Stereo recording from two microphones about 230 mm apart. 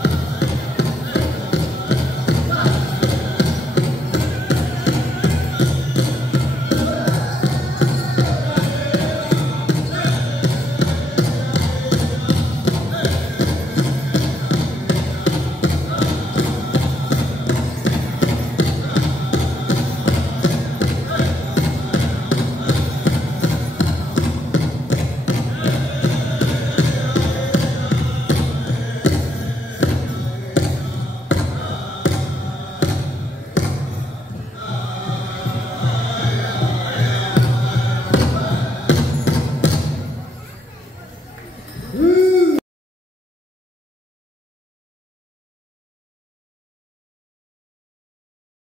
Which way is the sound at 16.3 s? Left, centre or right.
Left.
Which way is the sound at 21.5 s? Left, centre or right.
Left.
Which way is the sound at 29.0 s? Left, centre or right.
Left.